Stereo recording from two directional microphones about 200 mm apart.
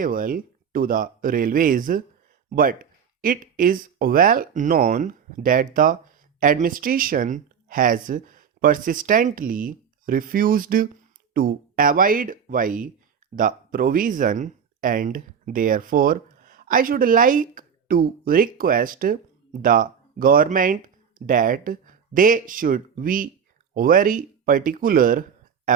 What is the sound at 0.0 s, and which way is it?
Speech, 45° right (ahead or behind).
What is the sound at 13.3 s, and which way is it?
Speech, 45° right (ahead or behind).